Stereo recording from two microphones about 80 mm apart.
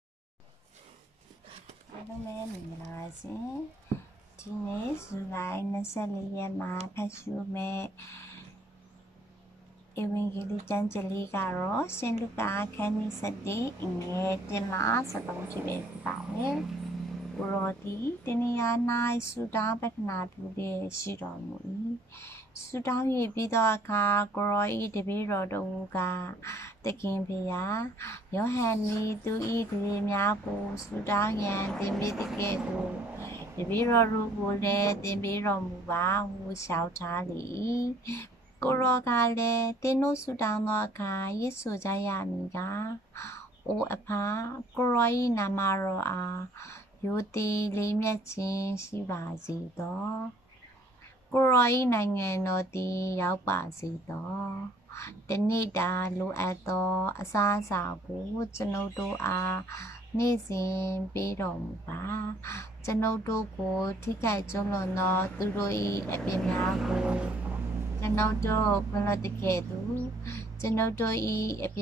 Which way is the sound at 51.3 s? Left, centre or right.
Left.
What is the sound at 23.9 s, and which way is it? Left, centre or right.
Speech, left.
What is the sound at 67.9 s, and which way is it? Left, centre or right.
Speech, left.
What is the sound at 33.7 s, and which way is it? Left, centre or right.
Speech, left.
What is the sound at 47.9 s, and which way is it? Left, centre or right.
Speech, left.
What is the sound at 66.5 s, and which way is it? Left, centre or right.
Speech, centre.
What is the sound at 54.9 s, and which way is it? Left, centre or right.
Speech, left.